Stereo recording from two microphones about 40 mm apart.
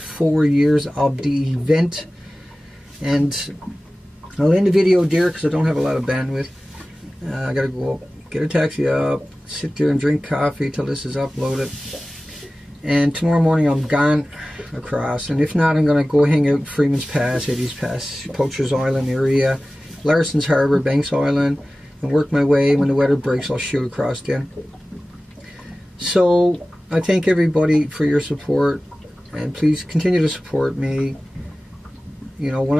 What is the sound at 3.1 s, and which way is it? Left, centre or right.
Speech, centre.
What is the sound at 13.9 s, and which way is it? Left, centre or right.
Speech, right.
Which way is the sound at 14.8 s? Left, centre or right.
Right.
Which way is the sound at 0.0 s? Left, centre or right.
Centre.